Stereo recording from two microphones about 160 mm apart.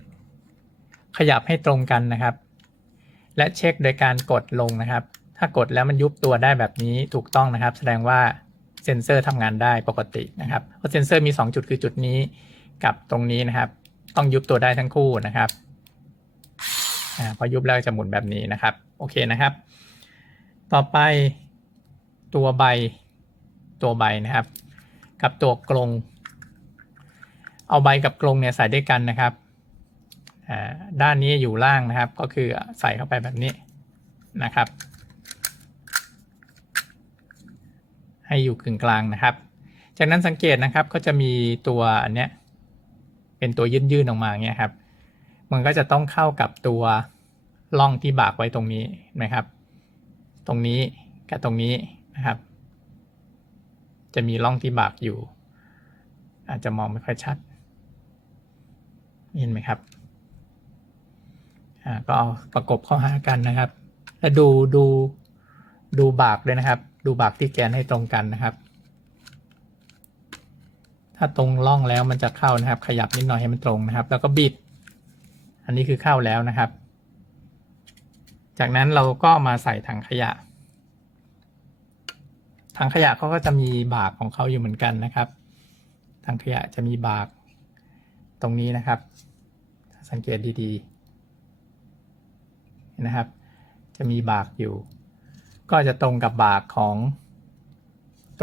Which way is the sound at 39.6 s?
Centre (ahead or behind).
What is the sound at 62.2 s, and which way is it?
Speech, 20° right (ahead or behind).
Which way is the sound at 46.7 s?
Centre (ahead or behind).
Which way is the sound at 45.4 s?
15° right (ahead or behind).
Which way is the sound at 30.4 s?
Centre (ahead or behind).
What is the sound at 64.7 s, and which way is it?
Speech, 20° right (ahead or behind).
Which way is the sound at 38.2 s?
Centre (ahead or behind).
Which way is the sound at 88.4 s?
20° right (ahead or behind).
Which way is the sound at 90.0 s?
20° right (ahead or behind).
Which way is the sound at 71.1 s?
30° right (ahead or behind).